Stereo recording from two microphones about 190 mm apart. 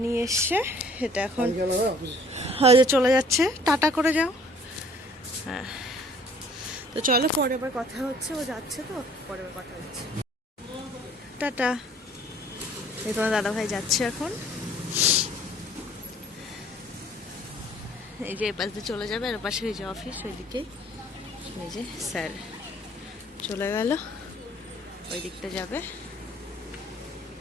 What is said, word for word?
নিয়ে এসছে, এটা এখন চলে যাচ্ছে, টাটা করে যাও। হ্যাঁ তো চলো পরে আবার কথা হচ্ছে, ও যাচ্ছে তো পরে আবার কথা হচ্ছে, টাটা। এই তোমার দাদা ভাই যাচ্ছে এখন, এই যে এই পাশ দিয়ে চলে যাবে, আর পাশে ওই যে অফিস ওইদিকে, এই যে স্যার চলে গেল, ওই দিকটা যাবে।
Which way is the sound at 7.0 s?
55° right (ahead or behind).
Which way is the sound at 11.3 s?
10° right (ahead or behind).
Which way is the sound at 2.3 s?
35° right (ahead or behind).